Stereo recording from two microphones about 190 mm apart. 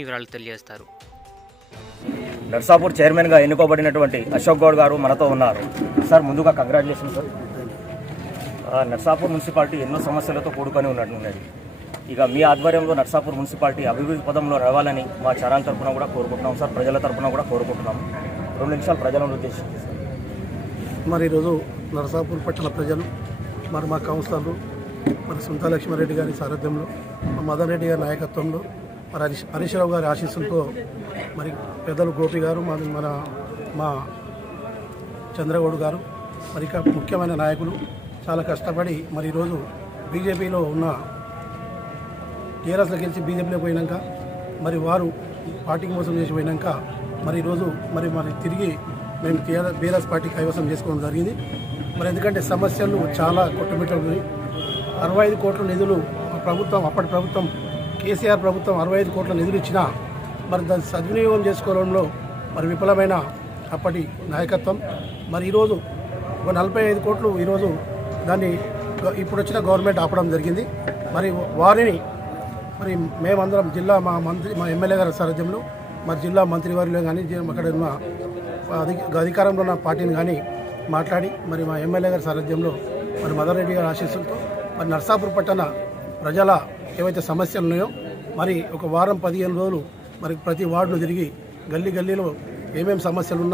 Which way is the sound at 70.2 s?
Centre (ahead or behind).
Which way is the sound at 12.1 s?
15° right (ahead or behind).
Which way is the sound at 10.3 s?
10° right (ahead or behind).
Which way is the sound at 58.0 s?
5° left (ahead or behind).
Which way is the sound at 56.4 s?
5° left (ahead or behind).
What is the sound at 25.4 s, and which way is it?
A man's voice, centre (ahead or behind).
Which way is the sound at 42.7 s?
Centre (ahead or behind).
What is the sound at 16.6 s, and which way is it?
A man's voice, 15° right (ahead or behind).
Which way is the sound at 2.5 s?
15° right (ahead or behind).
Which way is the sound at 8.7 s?
10° right (ahead or behind).